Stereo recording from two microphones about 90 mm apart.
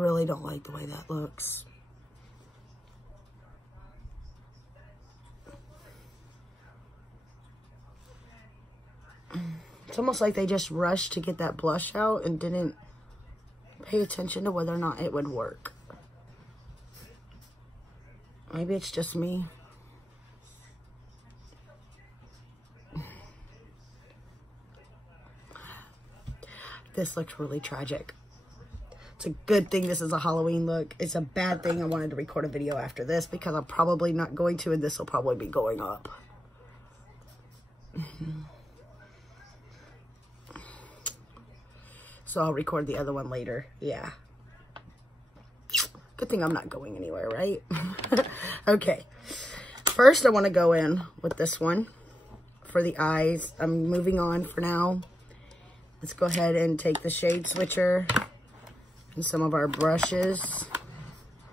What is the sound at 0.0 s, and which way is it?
Speech, 30° left (ahead or behind).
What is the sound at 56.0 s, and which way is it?
Speech, 5° left (ahead or behind).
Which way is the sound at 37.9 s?
20° left (ahead or behind).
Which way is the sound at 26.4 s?
15° left (ahead or behind).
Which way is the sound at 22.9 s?
20° left (ahead or behind).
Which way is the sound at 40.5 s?
15° left (ahead or behind).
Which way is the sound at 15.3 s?
15° left (ahead or behind).